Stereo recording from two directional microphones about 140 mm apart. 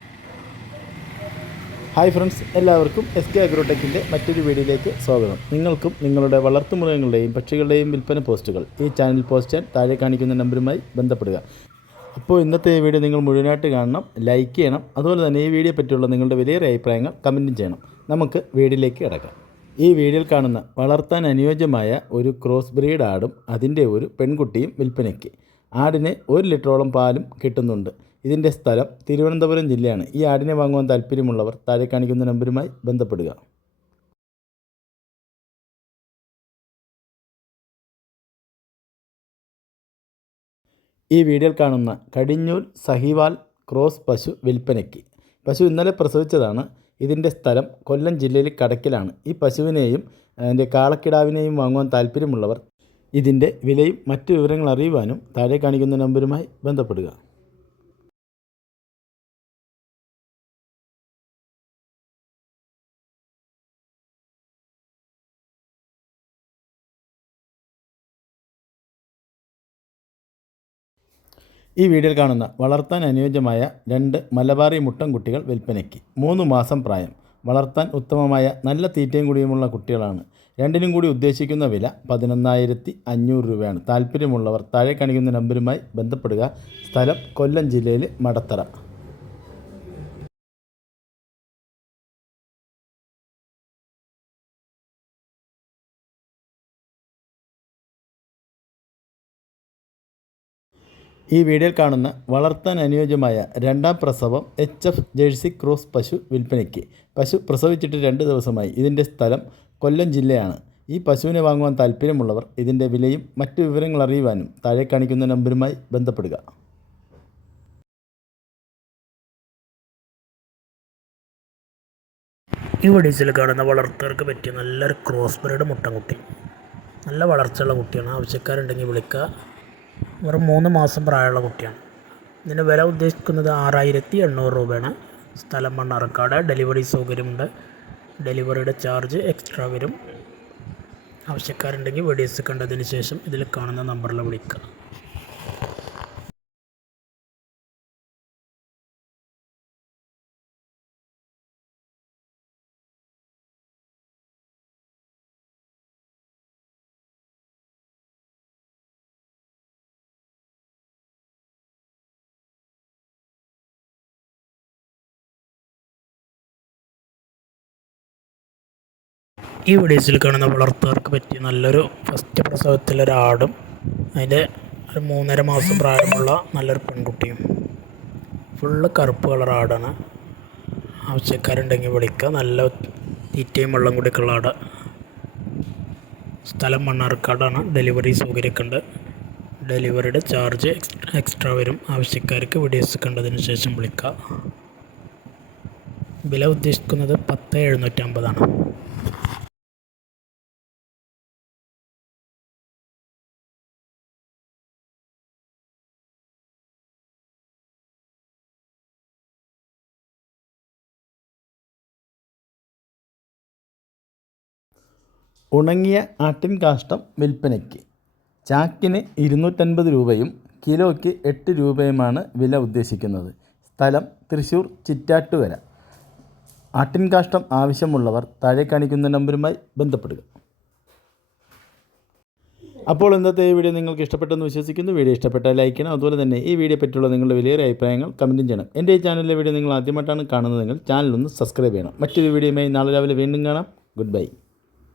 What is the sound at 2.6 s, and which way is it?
Speech, 40° left (ahead or behind).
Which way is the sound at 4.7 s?
25° left (ahead or behind).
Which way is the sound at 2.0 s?
50° left (ahead or behind).